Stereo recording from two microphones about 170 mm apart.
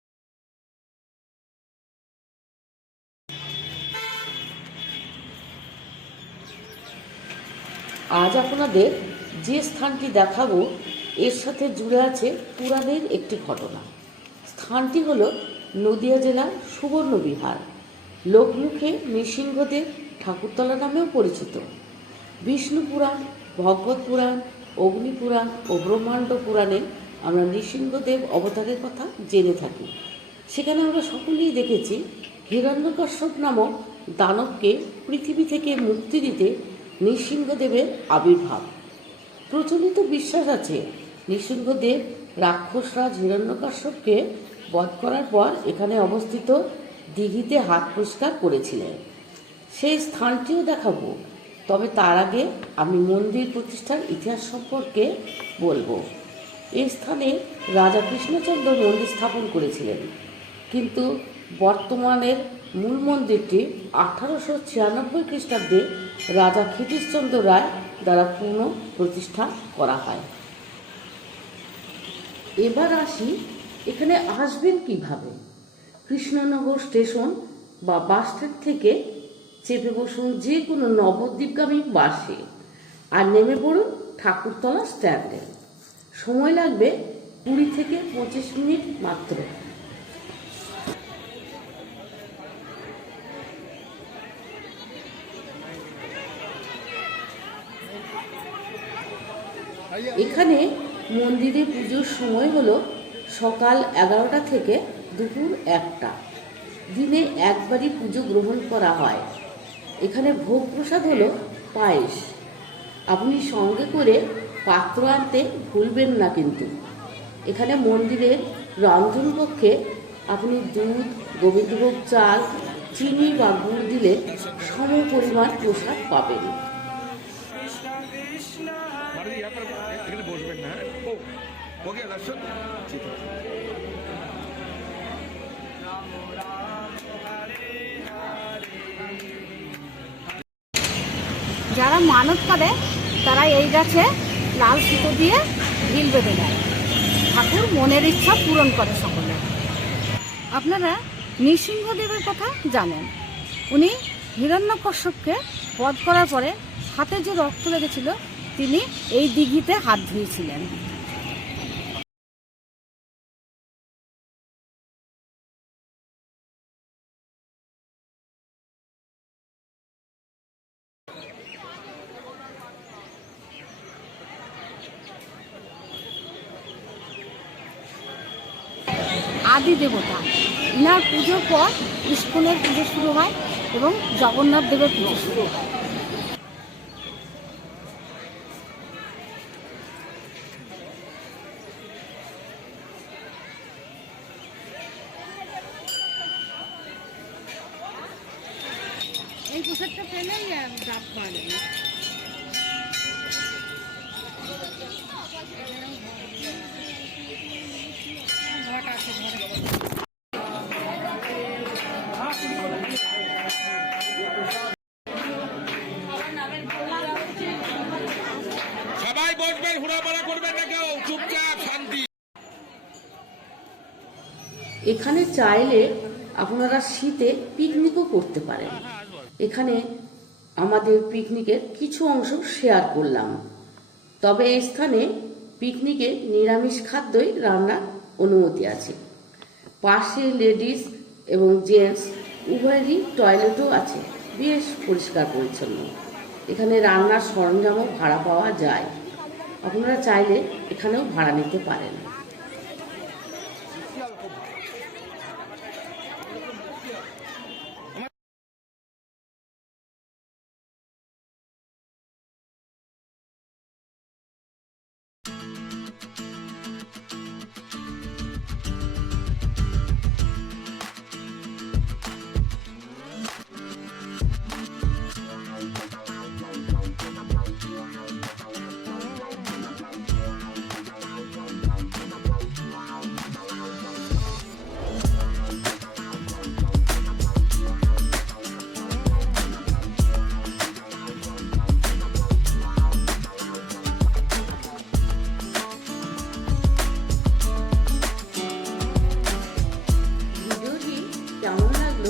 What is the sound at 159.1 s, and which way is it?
Speech, 5° right (ahead or behind).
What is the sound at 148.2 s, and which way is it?
Speech, 20° right (ahead or behind).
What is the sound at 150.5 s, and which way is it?
Speech, 10° right (ahead or behind).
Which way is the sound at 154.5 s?
10° right (ahead or behind).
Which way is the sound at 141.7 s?
20° right (ahead or behind).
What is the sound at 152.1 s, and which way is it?
Speech, 10° right (ahead or behind).